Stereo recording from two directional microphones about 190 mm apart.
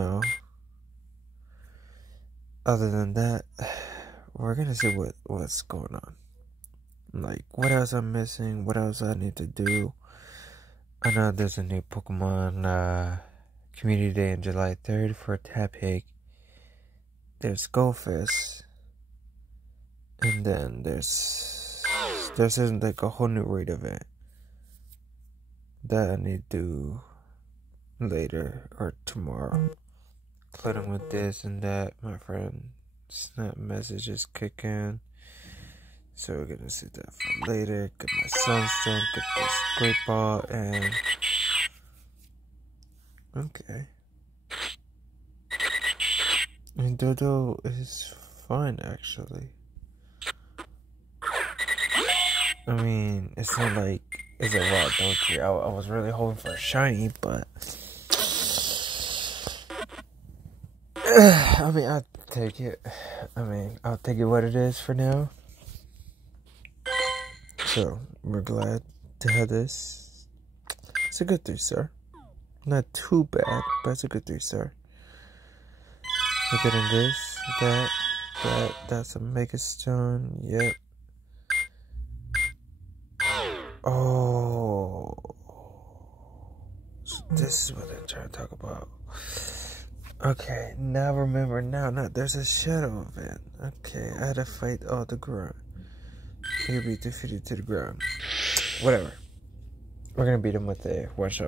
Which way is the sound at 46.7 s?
15° right (ahead or behind).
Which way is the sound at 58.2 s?
20° right (ahead or behind).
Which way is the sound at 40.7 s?
Centre (ahead or behind).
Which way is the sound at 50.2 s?
Centre (ahead or behind).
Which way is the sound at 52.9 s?
15° right (ahead or behind).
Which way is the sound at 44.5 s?
Centre (ahead or behind).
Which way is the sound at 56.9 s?
15° right (ahead or behind).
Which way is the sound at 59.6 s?
Centre (ahead or behind).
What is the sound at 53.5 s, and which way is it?
Speech, centre (ahead or behind).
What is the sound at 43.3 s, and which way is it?
Speech, 20° right (ahead or behind).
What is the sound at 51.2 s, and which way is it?
Frog, centre (ahead or behind).